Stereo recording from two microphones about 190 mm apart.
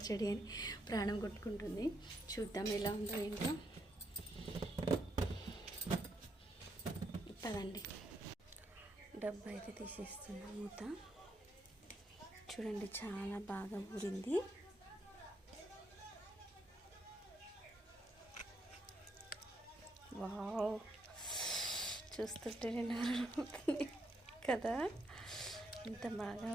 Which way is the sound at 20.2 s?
Centre (ahead or behind).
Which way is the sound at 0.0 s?
20° left (ahead or behind).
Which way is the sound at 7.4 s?
20° left (ahead or behind).